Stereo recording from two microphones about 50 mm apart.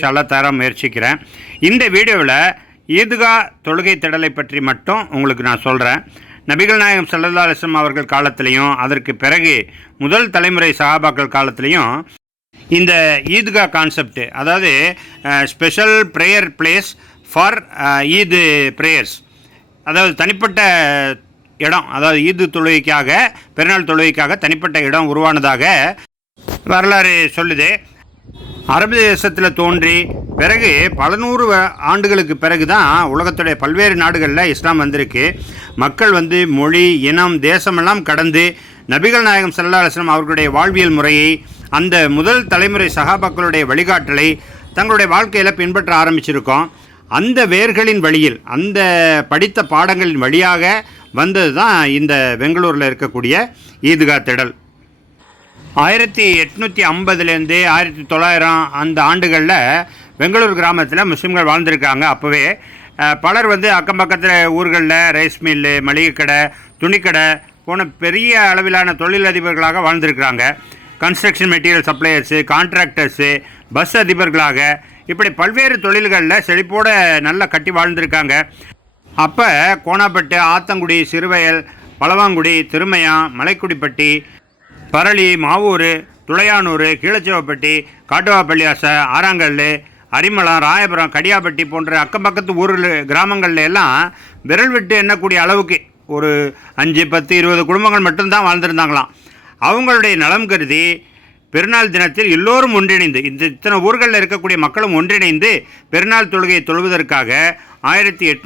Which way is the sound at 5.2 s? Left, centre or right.
Right.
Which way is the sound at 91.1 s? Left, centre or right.
Right.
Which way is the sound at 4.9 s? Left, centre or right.
Right.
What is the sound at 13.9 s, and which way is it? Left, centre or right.
Speech, centre.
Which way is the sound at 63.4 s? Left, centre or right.
Right.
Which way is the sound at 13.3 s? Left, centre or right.
Right.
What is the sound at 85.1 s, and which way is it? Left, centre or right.
A man's voice, right.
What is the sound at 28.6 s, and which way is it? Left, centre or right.
Speech, right.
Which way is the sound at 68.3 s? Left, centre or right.
Right.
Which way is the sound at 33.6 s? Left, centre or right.
Right.